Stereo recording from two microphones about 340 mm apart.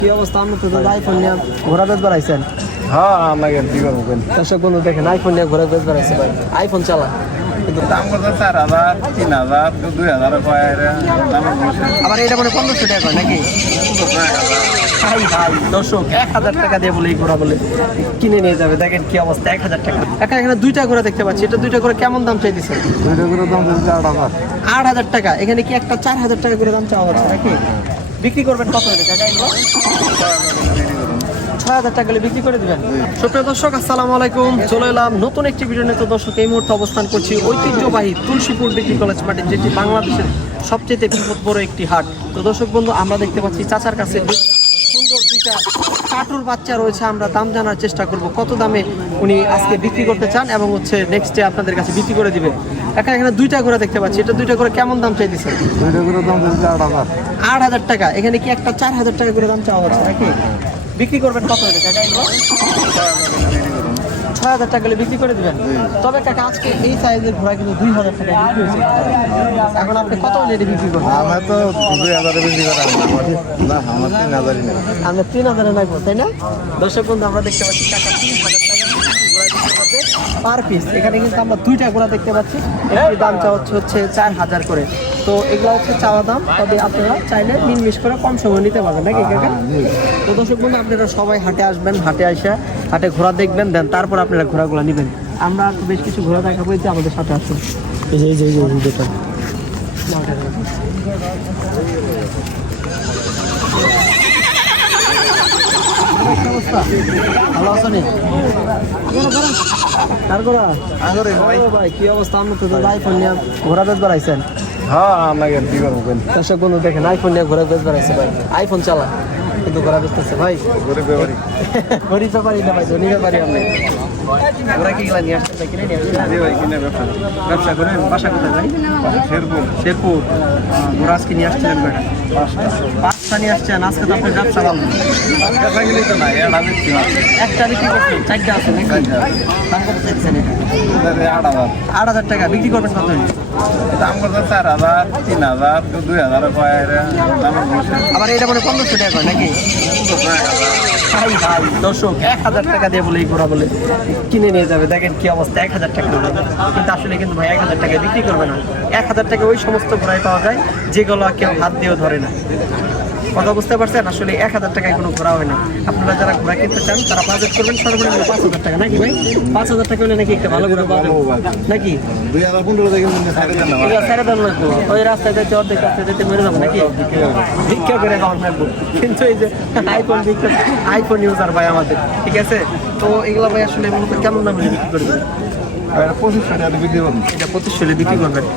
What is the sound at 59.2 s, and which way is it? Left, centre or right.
Speech, right.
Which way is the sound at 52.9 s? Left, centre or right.
Centre.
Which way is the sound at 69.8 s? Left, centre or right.
Centre.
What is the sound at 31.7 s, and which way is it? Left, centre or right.
Speech, centre.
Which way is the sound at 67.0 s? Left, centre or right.
Centre.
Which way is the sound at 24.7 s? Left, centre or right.
Centre.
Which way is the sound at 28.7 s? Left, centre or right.
Centre.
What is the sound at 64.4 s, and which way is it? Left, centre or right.
Speech, centre.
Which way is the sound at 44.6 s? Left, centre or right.
Centre.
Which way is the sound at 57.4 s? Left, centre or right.
Centre.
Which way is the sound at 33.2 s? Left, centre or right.
Centre.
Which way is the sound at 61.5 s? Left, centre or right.
Centre.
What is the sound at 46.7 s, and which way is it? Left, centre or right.
Speech, centre.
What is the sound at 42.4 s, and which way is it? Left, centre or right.
Speech, centre.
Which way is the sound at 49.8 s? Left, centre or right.
Centre.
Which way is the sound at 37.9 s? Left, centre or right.
Centre.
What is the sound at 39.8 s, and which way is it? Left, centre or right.
Speech, centre.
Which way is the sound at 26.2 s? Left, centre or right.
Right.